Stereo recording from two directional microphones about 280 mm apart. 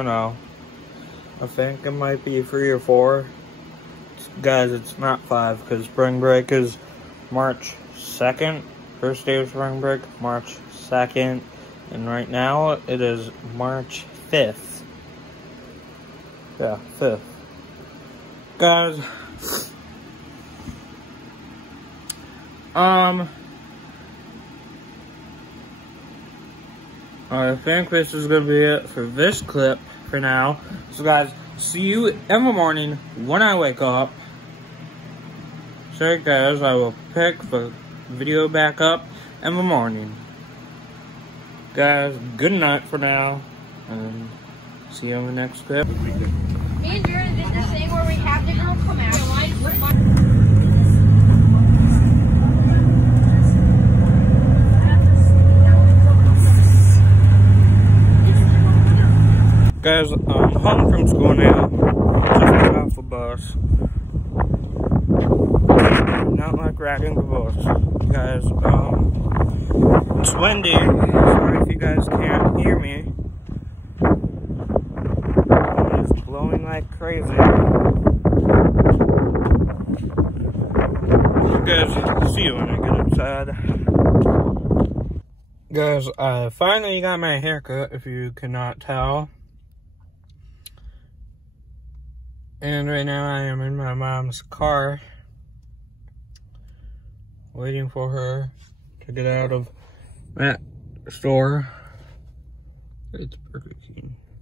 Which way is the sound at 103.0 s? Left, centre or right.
Centre.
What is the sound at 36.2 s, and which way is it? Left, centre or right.
Speech, centre.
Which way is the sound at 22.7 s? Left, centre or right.
Centre.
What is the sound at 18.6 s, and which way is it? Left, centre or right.
Speech, centre.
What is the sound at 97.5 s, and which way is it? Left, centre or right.
Speech, centre.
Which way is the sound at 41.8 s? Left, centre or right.
Centre.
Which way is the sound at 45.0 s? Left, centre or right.
Centre.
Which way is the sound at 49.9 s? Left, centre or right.
Centre.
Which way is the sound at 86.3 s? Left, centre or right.
Centre.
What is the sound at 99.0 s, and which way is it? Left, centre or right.
Speech, right.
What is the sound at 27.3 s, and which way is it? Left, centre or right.
Speech, centre.